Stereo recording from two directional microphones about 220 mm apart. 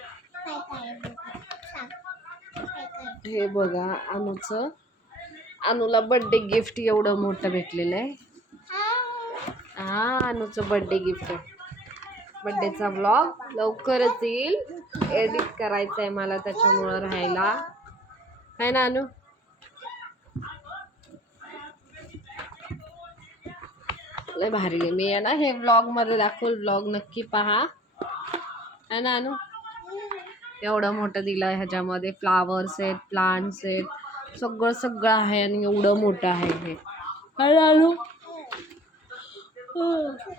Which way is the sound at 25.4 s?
15° left (ahead or behind).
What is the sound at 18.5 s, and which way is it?
Speech, 10° left (ahead or behind).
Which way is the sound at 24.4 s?
25° left (ahead or behind).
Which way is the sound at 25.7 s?
25° left (ahead or behind).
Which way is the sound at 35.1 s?
25° left (ahead or behind).